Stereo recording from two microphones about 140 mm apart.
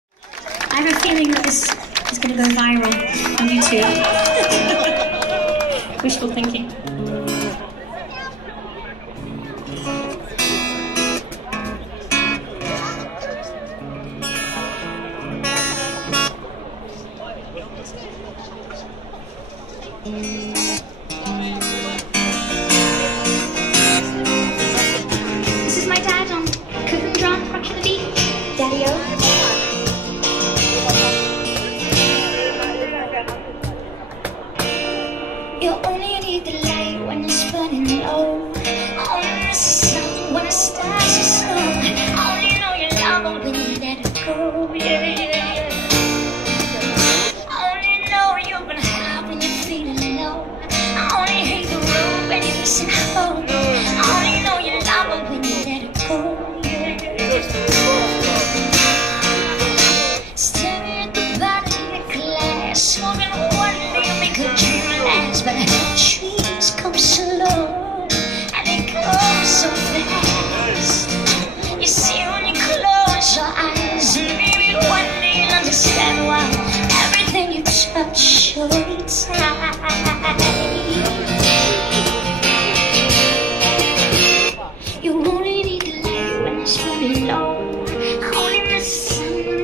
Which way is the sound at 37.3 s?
20° left (ahead or behind).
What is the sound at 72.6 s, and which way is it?
Music, 5° left (ahead or behind).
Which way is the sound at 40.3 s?
20° left (ahead or behind).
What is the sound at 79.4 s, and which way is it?
Music, 5° left (ahead or behind).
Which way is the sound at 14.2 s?
10° left (ahead or behind).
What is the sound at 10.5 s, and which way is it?
Music, 25° left (ahead or behind).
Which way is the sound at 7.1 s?
35° left (ahead or behind).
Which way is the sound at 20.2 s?
15° left (ahead or behind).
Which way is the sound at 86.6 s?
10° left (ahead or behind).